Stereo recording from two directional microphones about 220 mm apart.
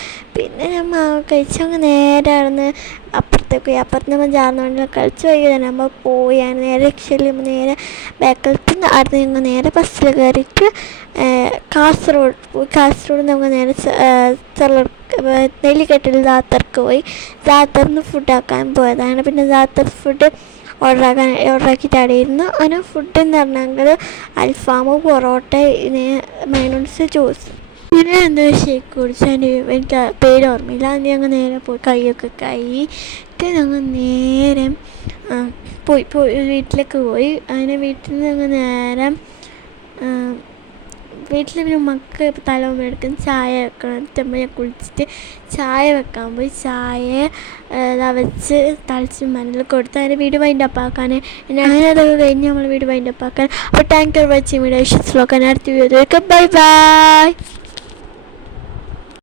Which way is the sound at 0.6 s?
45° right (ahead or behind).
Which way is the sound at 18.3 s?
50° right (ahead or behind).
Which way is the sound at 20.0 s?
45° right (ahead or behind).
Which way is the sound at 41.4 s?
50° right (ahead or behind).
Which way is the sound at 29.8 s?
45° right (ahead or behind).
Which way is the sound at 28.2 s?
45° right (ahead or behind).